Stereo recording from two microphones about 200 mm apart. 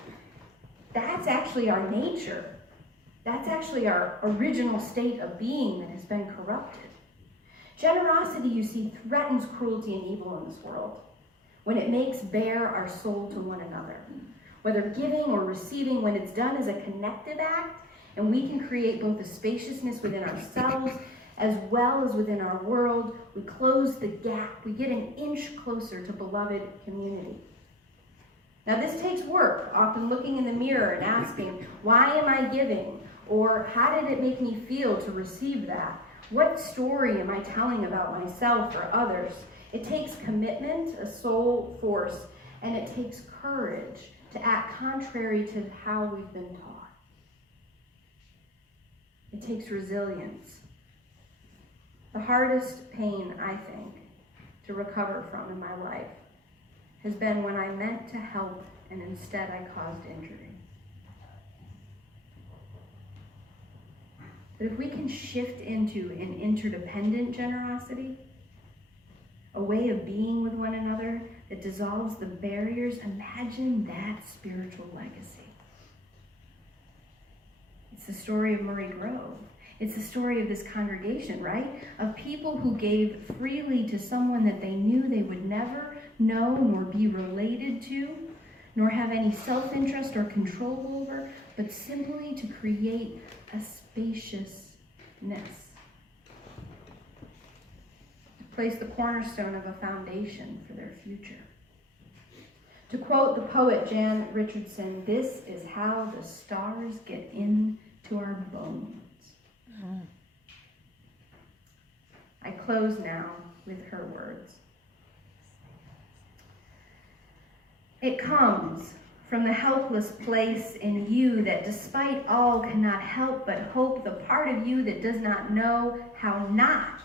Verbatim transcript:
That's actually our nature. That's actually our original state of being that has been corrupted. Generosity, you see, threatens cruelty and evil in this world when it makes bare our soul to one another. Whether giving or receiving, when it's done as a connective act, and we can create both a spaciousness within ourselves as well as within our world, we close the gap. We get an inch closer to beloved community. Now this takes work, often looking in the mirror and asking, why am I giving? Or how did it make me feel to receive that? What story am I telling about myself or others? It takes commitment, a soul force, and it takes courage to act contrary to how we've been taught. It takes resilience. The hardest pain, I think, to recover from in my life has been when I meant to help and instead I caused injury. But if we can shift into an interdependent generosity, a way of being with one another that dissolves the barriers, imagine that spiritual legacy. It's the story of Murray Grove. It's the story of this congregation, right? Of people who gave freely to someone that they knew they would never know nor be related to, nor have any self-interest or control over, but simply to create a spaciousness. To place the cornerstone of a foundation for their future. To quote the poet Jan Richardson, this is how the stars get into our bones. Mm-hmm. I close now with her words. It comes from the helpless place in you that despite all cannot help but hope, the part of you that does not know how not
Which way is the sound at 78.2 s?
50° right (ahead or behind).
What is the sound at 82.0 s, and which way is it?
Speech, 45° right (ahead or behind).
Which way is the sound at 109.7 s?
10° right (ahead or behind).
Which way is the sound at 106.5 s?
50° right (ahead or behind).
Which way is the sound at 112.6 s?
45° right (ahead or behind).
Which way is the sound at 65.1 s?
45° right (ahead or behind).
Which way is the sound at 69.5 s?
45° right (ahead or behind).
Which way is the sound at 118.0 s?
45° right (ahead or behind).